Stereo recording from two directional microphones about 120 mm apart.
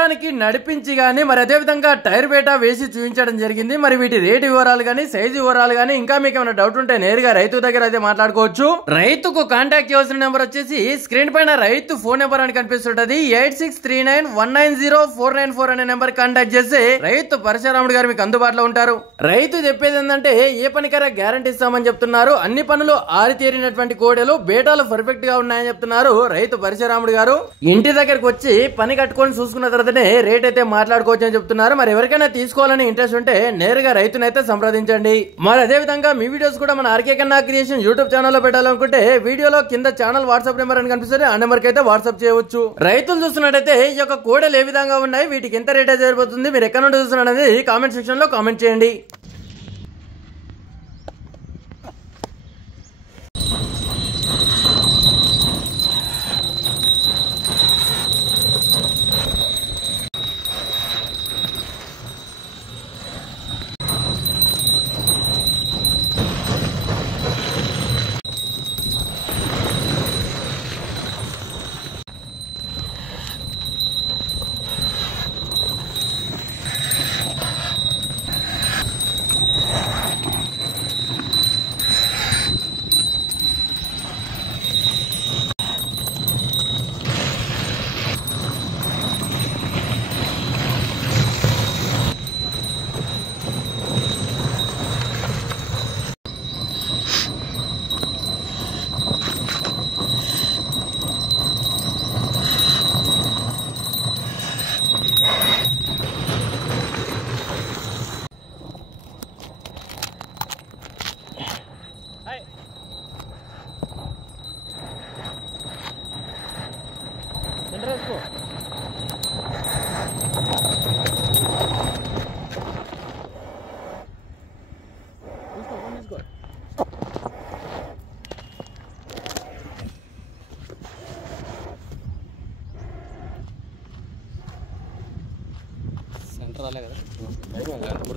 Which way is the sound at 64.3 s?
15° right (ahead or behind).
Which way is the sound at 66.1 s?
35° right (ahead or behind).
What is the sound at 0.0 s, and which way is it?
Speech, 25° right (ahead or behind).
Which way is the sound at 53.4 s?
10° left (ahead or behind).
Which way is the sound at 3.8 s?
30° right (ahead or behind).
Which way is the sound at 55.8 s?
10° left (ahead or behind).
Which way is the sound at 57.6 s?
15° left (ahead or behind).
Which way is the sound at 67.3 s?
50° left (ahead or behind).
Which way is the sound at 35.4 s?
25° right (ahead or behind).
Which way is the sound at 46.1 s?
25° right (ahead or behind).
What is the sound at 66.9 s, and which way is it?
Train, 35° right (ahead or behind).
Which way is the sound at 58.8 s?
15° left (ahead or behind).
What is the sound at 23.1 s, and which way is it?
A man's voice, 40° right (ahead or behind).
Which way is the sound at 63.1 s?
45° left (ahead or behind).